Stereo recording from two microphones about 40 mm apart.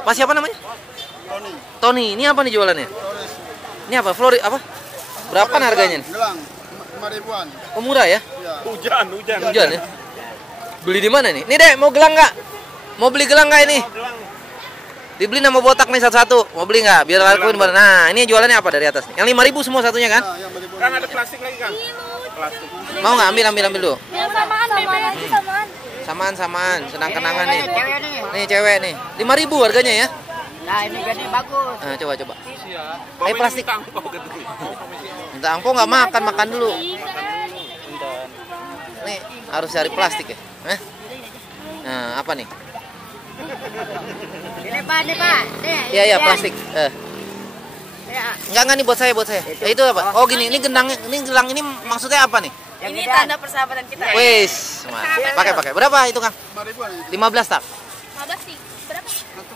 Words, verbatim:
Pak siapa namanya? Tony. Tony, ini apa nih jualannya? Flores. Ini apa? Flori apa? Berapa harganya? Gelang. lima ribuan. Oh, murah ya? Iya. Hujan, hujan. Hujan ya? Beli di mana nih? Nih, Dek, mau gelang nggak? Mau beli gelang nggak ini? Oh, gelang. Dibeli nama botak nih satu-satu. Mau beli nggak? Biar lakuin bareng. Nah, ini jualannya apa dari atas nih? Yang lima ribu semua satunya kan? Nah, kan ada plastik lagi kan? Plastik. Mau nggak ambil ambil ambil dulu? Ya, samaan, samaan aja samaan. Samaan samaan, senang kenangan nih. Nih cewek nih. lima ribu harganya ya? Nah, ini gede bagus. Nah, coba coba. Ayo plastik. Minta angpo nggak makan, makan dulu. Nih, harus cari plastik ya. Hah? Nah, apa nih? Ini Pak, ini Pak. Iya, iya, plastik. Eh. Enggak enggak nih buat saya, buat saya. Itu, ya, itu apa? Oh, gini, ini gendang ini gelang ini maksudnya apa nih? Ini tanda persahabatan kita. Wis, pakai pakai. Berapa itu, Kang? lima belas tak? lima belas sih. Berapa?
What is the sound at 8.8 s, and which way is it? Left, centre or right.
A man's voice, right.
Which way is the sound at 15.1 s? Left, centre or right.
Centre.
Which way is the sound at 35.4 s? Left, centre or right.
Centre.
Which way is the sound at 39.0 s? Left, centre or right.
Centre.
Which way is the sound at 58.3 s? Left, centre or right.
Centre.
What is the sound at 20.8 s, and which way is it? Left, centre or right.
Speech, right.